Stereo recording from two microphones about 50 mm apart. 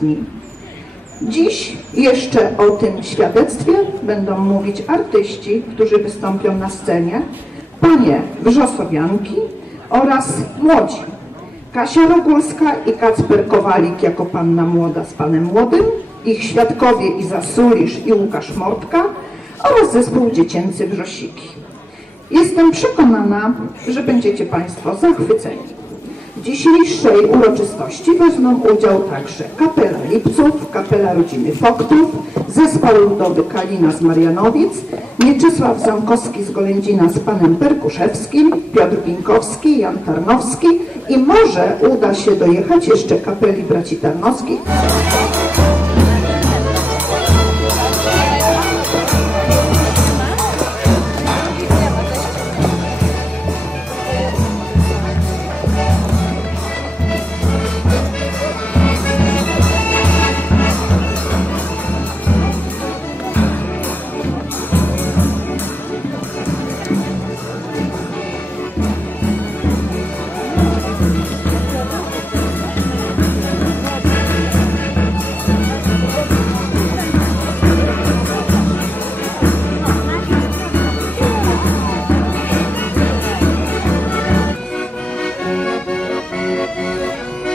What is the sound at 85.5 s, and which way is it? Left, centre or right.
Accordion, centre.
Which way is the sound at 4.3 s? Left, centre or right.
Centre.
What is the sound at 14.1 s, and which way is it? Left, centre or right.
A woman's voice, centre.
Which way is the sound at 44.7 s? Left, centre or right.
Right.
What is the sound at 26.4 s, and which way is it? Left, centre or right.
A woman's voice, centre.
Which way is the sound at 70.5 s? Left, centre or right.
Left.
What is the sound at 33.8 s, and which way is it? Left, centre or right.
A man's voice, centre.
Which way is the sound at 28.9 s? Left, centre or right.
Centre.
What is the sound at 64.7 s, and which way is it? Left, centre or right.
Music, left.